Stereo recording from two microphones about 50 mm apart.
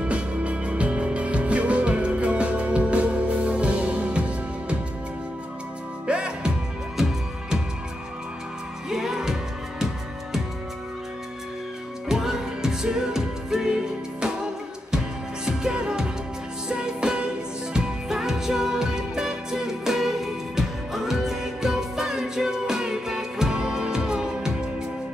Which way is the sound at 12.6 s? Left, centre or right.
Centre.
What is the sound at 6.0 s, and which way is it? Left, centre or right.
Music, centre.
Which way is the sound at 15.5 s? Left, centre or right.
Centre.